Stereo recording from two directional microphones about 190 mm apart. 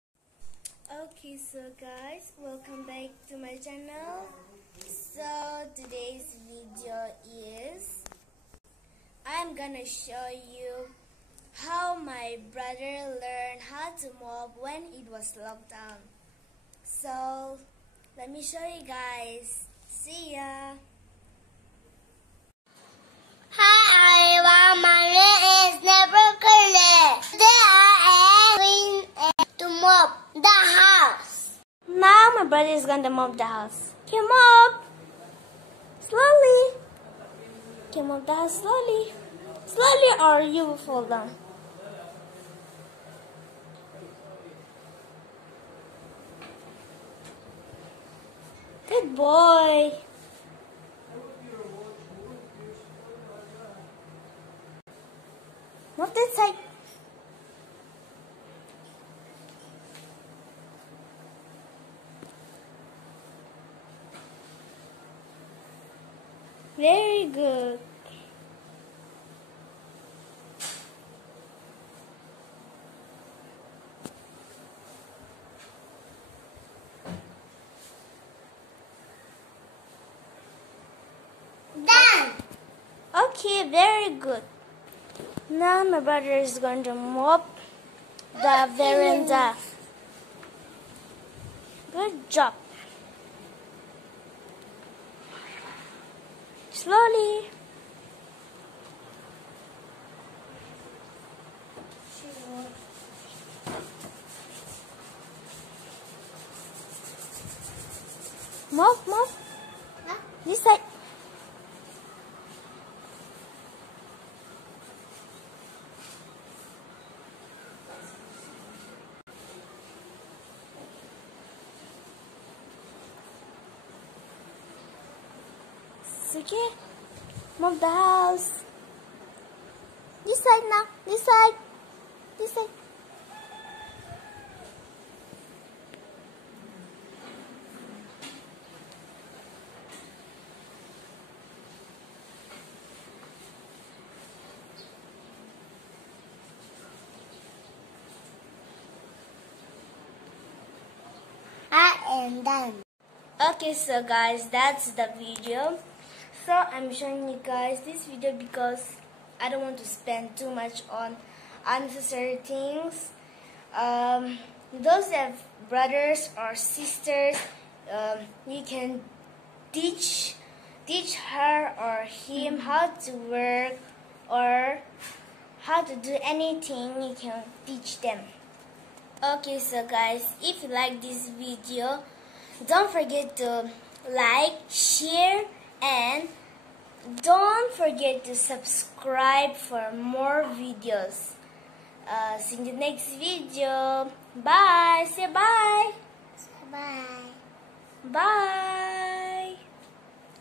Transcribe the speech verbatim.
Okay, so guys, welcome back to my channel. So today's video is I'm gonna show you how my brother learned how to mop when it was lockdown. So let me show you guys. See ya. Hi everyone, my name is Nebuchadnezzar. Today I am going to mop the house. Now my brother is going to mop the house. Okay, mop. Slowly. Okay, mop the house slowly. Slowly or you will fall down. Good boy. Move that side. Very good. Done. Okay, very good. Now my brother is going to mop the veranda. Good job. Slowly. Mop, mop. Huh? This side. Okay, move the house. This side now. This side. This side. I am done. Okay, so guys, that's the video. So I'm showing you guys this video because I don't want to spend too much on unnecessary things. Um, those that have brothers or sisters, um, you can teach teach her or him how to work or how to do anything. You can teach them. Okay, so guys, if you like this video, don't forget to like, share, and don't forget to subscribe for more videos. Uh, see you in the next video. Bye. Say bye. Bye. Bye.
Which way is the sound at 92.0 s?
5° left (ahead or behind).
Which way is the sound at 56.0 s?
15° left (ahead or behind).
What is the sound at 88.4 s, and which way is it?
A woman's voice, centre (ahead or behind).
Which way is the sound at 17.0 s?
Centre (ahead or behind).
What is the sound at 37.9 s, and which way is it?
A woman's voice, 25° left (ahead or behind).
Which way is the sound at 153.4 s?
Centre (ahead or behind).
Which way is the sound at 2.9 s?
5° right (ahead or behind).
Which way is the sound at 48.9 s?
30° left (ahead or behind).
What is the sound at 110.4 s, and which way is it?
Speech, 20° left (ahead or behind).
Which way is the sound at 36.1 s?
10° left (ahead or behind).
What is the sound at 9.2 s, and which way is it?
Female singing, 5° right (ahead or behind).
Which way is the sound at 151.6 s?
10° right (ahead or behind).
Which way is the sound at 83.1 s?
Centre (ahead or behind).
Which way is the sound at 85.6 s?
15° left (ahead or behind).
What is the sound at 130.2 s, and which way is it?
A child's voice, 20° left (ahead or behind).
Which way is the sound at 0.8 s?
Centre (ahead or behind).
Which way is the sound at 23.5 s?
25° right (ahead or behind).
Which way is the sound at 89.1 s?
Centre (ahead or behind).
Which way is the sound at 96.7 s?
5° left (ahead or behind).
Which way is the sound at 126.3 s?
30° left (ahead or behind).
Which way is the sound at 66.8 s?
40° left (ahead or behind).